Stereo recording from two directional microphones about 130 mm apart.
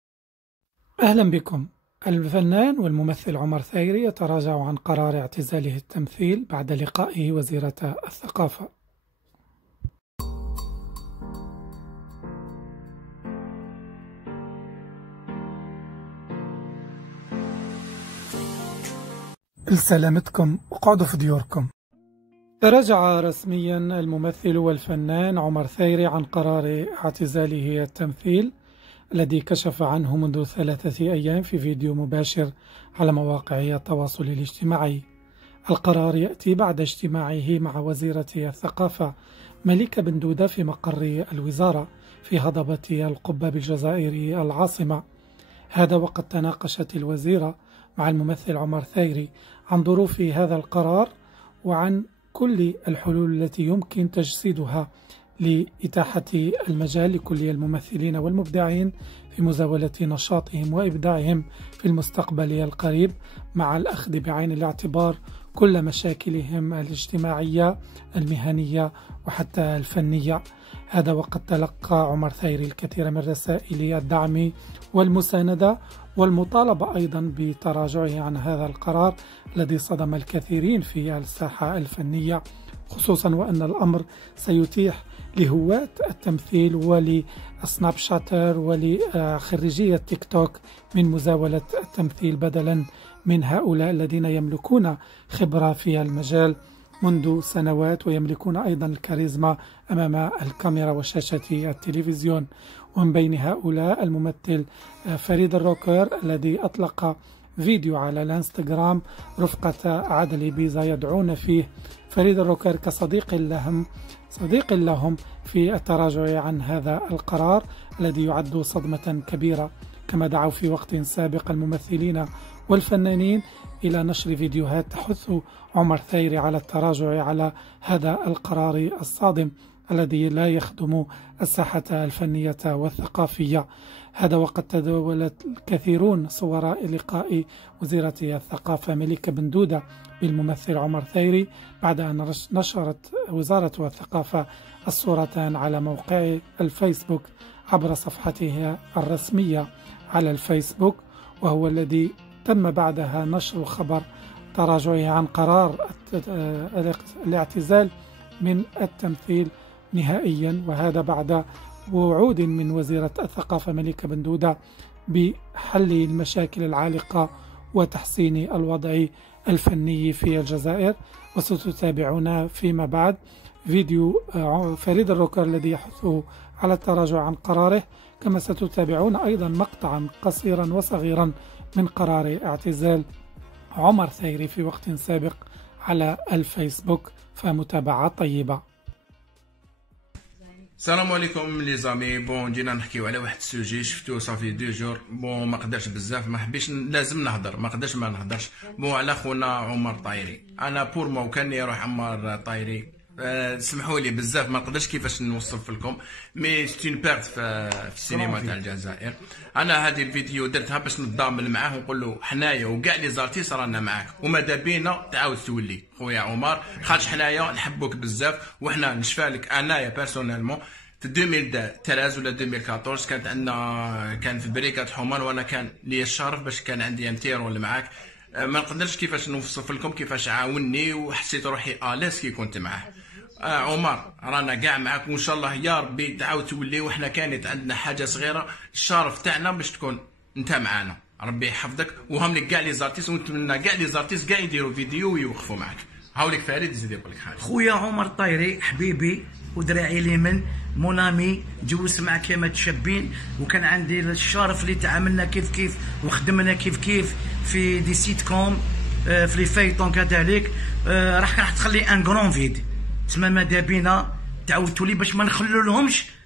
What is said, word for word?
أهلا بكم. الفنان والممثل عمر ثايري يتراجع عن قرار اعتزاله التمثيل بعد لقائه وزيرة الثقافة. لسلامتكم وقعدوا في ديوركم. تراجع رسميا الممثل والفنان عمر ثايري عن قرار اعتزاله التمثيل الذي كشف عنه منذ ثلاثة أيام في فيديو مباشر على مواقع التواصل الاجتماعي. القرار يأتي بعد اجتماعه مع وزيرة الثقافة ملكة بن دودة في مقر الوزارة في هضبة القبة بالجزائر العاصمة. هذا وقد تناقشت الوزيرة مع الممثل عمر ثايري عن ظروف هذا القرار وعن كل الحلول التي يمكن تجسيدها لإتاحة المجال لكل الممثلين والمبدعين في مزاولة نشاطهم وإبداعهم في المستقبل القريب، مع الأخذ بعين الاعتبار كل مشاكلهم الاجتماعية المهنية وحتى الفنية. هذا وقد تلقى عمر ثايري الكثير من رسائل الدعم والمساندة والمطالبة أيضا بتراجعه عن هذا القرار الذي صدم الكثيرين في الساحة الفنية، خصوصا وأن الأمر سيتيح لهواة التمثيل وللسناب شاتر ولخريجي التيك توك من مزاولة التمثيل بدلا من هؤلاء الذين يملكون خبرة في المجال منذ سنوات ويملكون أيضا الكاريزما أمام الكاميرا وشاشة التلفزيون. ومن بين هؤلاء الممثل فريد الروكر الذي أطلق فيديو على الانستغرام رفقة عدلي بيزا يدعون فيه فريد الروكر كصديق لهم صديق لهم في التراجع عن هذا القرار الذي يعد صدمة كبيرة، كما دعوا في وقت سابق الممثلين والفنانين إلى نشر فيديوهات تحث عمر ثايري على التراجع على هذا القرار الصادم الذي لا يخدم الساحة الفنية والثقافية. هذا وقد تداولت الكثيرون صور لقاء وزيرة الثقافة ملكة بن دودة بالممثل عمر ثايري بعد أن نشرت وزارة الثقافة الصورتان على موقع الفيسبوك عبر صفحتها الرسمية على الفيسبوك، وهو الذي تم بعدها نشر خبر تراجعه عن قرار الاعتزال من التمثيل نهائيا، وهذا بعد وعود من وزيرة الثقافة ملكة بن دودة بحل المشاكل العالقة وتحسين الوضع الفني في الجزائر. وستتابعون فيما بعد فيديو فريد الروكر الذي يحثه على التراجع عن قراره، كما ستتابعون أيضا مقطعا قصيرا وصغيرا من قرار اعتزال عمر ثايري في وقت سابق على الفيسبوك، فمتابعة طيبة. السلام عليكم لي زامي. بون جينا نحكيو على واحد السوجي شفتو صافي دو جور. بون ما قدرش بزاف، ما حبيتش، لازم نهضر، ما قدرش ما نهضرش. بون على خونا عمر طايري، انا بور مو كان يروح عمر طايري، أه سمحوا لي بزاف ما نقدرش كيفاش نوصف لكم، مي سي اون بيرت في, في السينما تاع الجزائر. انا هذه الفيديو درتها باش نتضامن معاه ونقول له حنايا وكاع لي زارتيست رانا معاك وماذا بينا تعاود تولي خويا عمر، خاطش حنايا نحبوك بزاف وحنا نشفالك. انايا بيرسونيلمون في ألفين وثلاثة ولا ألفين وأربعطاش كانت عندنا كان في بريكات حمان، وانا كان لي الشرف باش كان عندي امتيرون معاك. ما نقدرش كيفاش نوصف لكم كيفاش عاوني وحسيت روحي اليس كي كنت معاه. آه عمر رانا كاع معاك وان شاء الله يا ربي تعاود تولي، وحنا كانت عندنا حاجه صغيره الشرف تاعنا باش تكون انت معانا، ربي يحفظك. وهم لك كاع لي زارتيست ونتمنى كاع لي زارتيست كاع يديروا فيديو ويوقفوا معاك. هاوليك فريد زيد يقول لك حاجه. خويا عمر طايري حبيبي ودراعي اليمين مونامي، جوز معك كيما تشابين، وكان عندي الشرف اللي تعاملنا كيف كيف وخدمنا كيف كيف في دي سيت كوم في لي فايتون كذلك. راح راح تخلي ان غران فيد، تسمى ماذا بينا تعاود تولي باش ما نخلو لهمش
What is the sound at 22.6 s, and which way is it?
Speech, 55° right (ahead or behind).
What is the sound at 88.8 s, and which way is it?
Speech, 45° right (ahead or behind).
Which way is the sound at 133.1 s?
50° right (ahead or behind).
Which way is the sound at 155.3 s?
55° right (ahead or behind).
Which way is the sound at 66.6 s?
45° right (ahead or behind).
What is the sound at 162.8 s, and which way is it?
Speech, 50° right (ahead or behind).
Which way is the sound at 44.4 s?
50° right (ahead or behind).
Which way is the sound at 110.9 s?
45° right (ahead or behind).